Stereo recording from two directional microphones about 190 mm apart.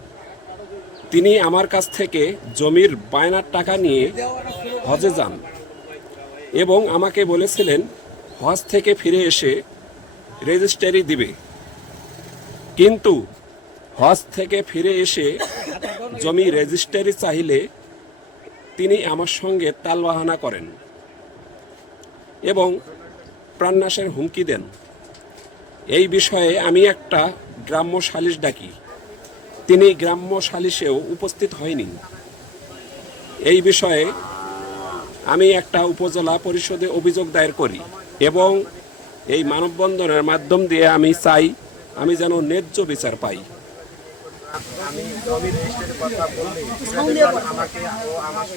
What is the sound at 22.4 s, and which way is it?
Speech, 40° left (ahead or behind).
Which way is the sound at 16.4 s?
40° left (ahead or behind).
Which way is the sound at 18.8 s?
40° left (ahead or behind).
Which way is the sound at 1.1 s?
40° left (ahead or behind).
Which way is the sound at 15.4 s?
30° right (ahead or behind).